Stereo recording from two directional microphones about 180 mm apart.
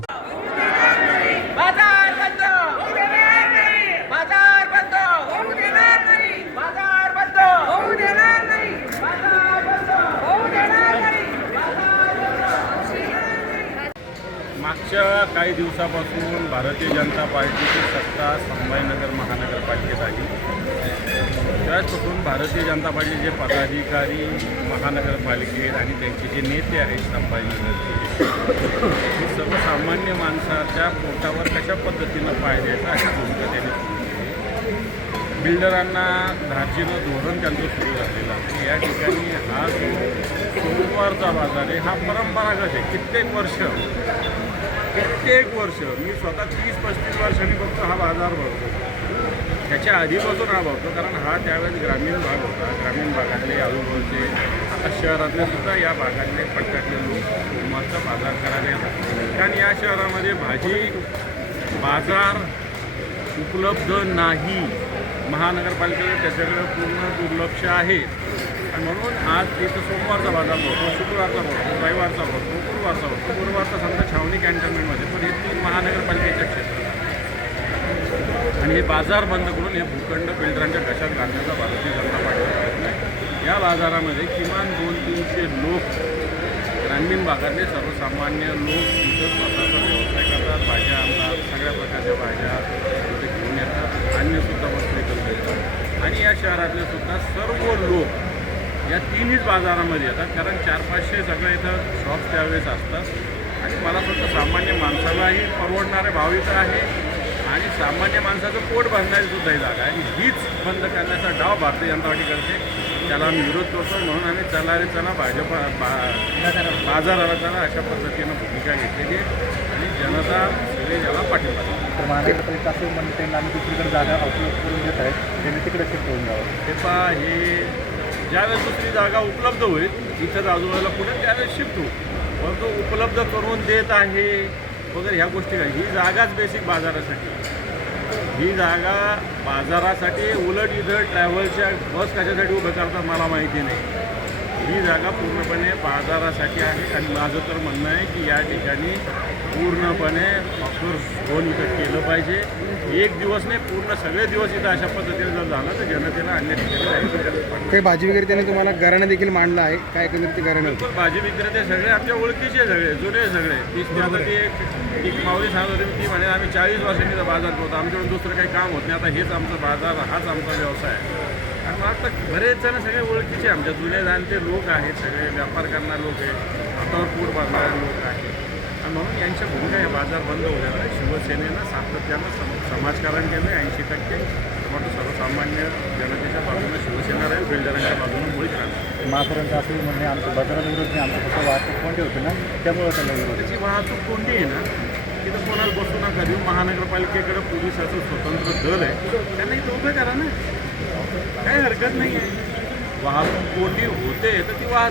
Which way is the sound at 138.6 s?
30° right (ahead or behind).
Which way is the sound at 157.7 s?
60° right (ahead or behind).